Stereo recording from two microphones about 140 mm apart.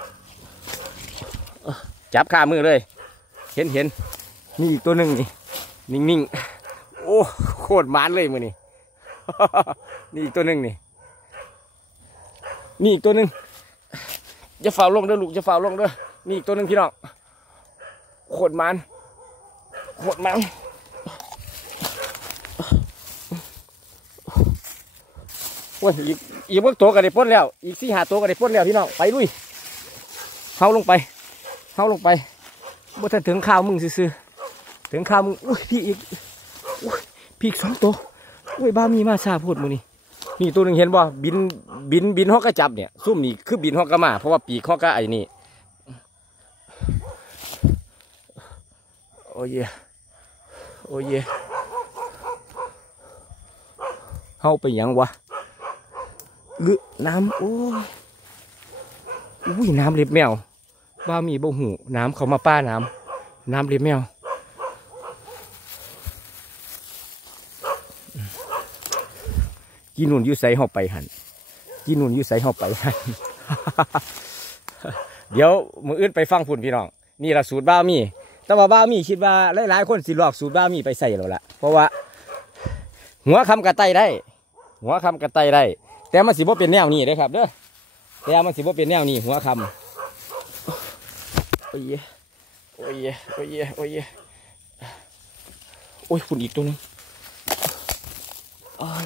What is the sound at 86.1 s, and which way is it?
Speech, 25° left (ahead or behind).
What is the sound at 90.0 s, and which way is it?
Dog, 20° right (ahead or behind).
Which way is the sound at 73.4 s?
20° left (ahead or behind).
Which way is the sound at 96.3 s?
Centre (ahead or behind).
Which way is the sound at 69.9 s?
10° left (ahead or behind).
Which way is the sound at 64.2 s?
20° right (ahead or behind).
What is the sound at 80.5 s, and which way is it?
Speech, 35° right (ahead or behind).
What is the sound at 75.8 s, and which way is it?
Speech, 10° left (ahead or behind).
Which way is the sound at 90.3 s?
40° right (ahead or behind).